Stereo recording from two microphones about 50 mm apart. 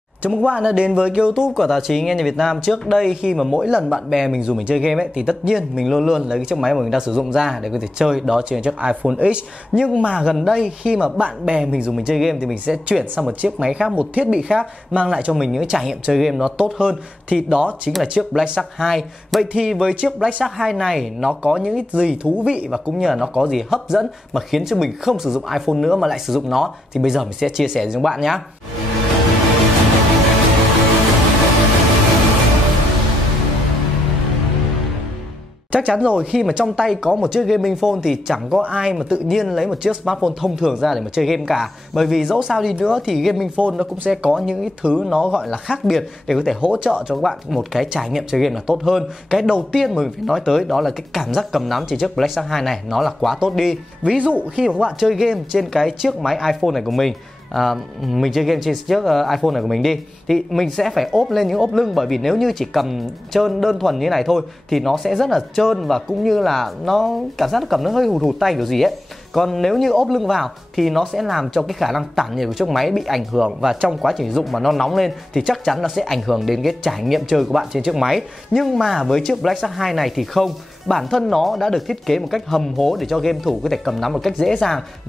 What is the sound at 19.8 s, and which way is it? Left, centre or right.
Speech, centre.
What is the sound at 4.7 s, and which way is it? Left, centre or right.
Speech, centre.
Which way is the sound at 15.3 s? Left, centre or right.
Centre.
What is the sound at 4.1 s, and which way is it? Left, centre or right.
Speech, centre.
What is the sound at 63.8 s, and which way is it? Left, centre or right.
Speech, centre.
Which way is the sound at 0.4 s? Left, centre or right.
Right.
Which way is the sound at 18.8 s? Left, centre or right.
Centre.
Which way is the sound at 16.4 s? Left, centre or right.
Centre.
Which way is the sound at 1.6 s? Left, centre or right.
Centre.